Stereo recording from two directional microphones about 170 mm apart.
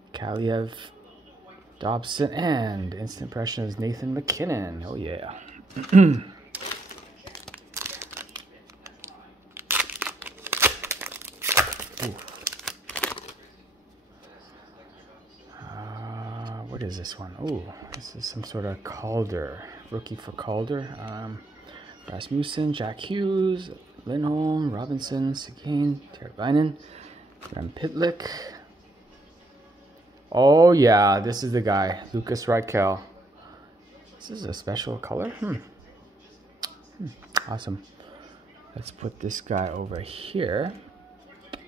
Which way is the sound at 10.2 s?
15° right (ahead or behind).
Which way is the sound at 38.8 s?
40° right (ahead or behind).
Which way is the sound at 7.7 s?
15° right (ahead or behind).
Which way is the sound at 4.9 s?
30° right (ahead or behind).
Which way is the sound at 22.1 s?
30° right (ahead or behind).